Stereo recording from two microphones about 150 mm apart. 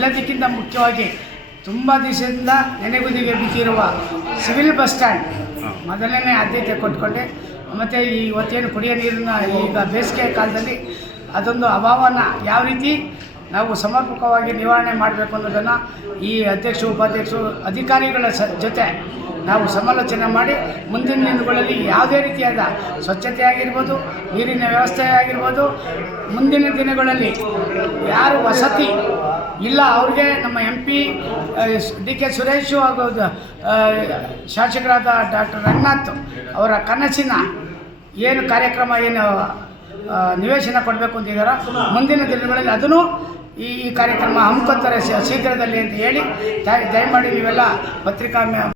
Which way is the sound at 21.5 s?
45° right (ahead or behind).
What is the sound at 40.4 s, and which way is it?
A man's voice, 35° right (ahead or behind).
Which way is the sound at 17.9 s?
45° right (ahead or behind).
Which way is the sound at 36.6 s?
35° right (ahead or behind).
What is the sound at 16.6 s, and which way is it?
A man's voice, 40° right (ahead or behind).